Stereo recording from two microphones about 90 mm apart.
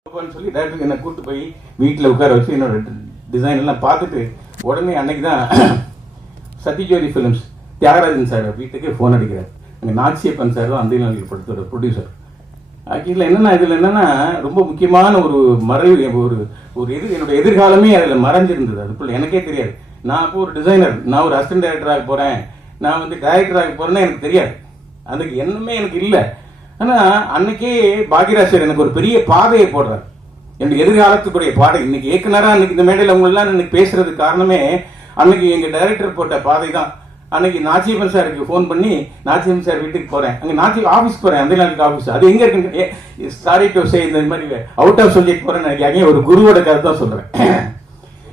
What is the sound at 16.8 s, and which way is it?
Speech, 30° right (ahead or behind).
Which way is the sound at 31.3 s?
10° left (ahead or behind).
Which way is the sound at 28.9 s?
10° left (ahead or behind).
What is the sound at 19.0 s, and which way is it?
A man's voice, 15° left (ahead or behind).